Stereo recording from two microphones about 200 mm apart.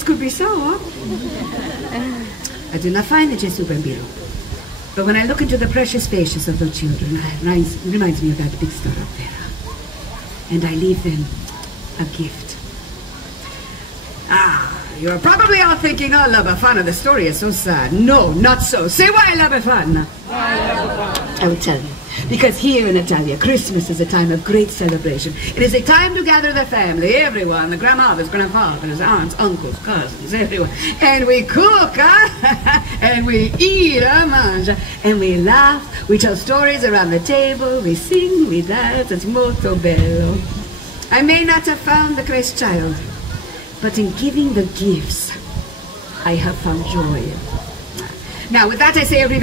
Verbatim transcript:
Could be so, huh? I do not find the Gesù Bambino. But when I look into the precious faces of those children, it reminds, it reminds me of that big star up there. And I leave them a gift. Ah, you're probably all thinking, oh, La Befana, the story is so sad. No, not so. Say why La Befana? Why La Befana? I will tell you. Because here in Italia, Christmas is a time of great celebration. It is a time to gather the family, everyone, the grandmothers, grandfathers, aunts, uncles, cousins, everyone. And we cook, huh? And we eat, huh, mangia. And we laugh, we tell stories around the table, we sing, we dance, it's molto bello. I may not have found the Christ child, but in giving the gifts, I have found joy. Now, with that I say everybody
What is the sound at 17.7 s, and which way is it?
Speech, 45° right (ahead or behind).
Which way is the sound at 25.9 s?
45° right (ahead or behind).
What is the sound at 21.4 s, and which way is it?
Speech, 30° right (ahead or behind).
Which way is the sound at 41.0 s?
45° right (ahead or behind).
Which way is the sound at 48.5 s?
45° right (ahead or behind).